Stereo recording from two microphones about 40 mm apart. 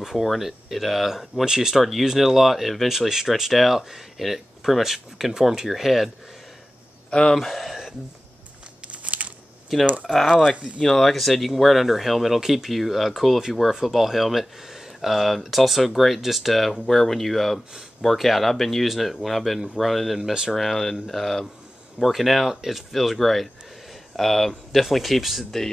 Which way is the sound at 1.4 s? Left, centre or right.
Centre.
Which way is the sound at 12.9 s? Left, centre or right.
Centre.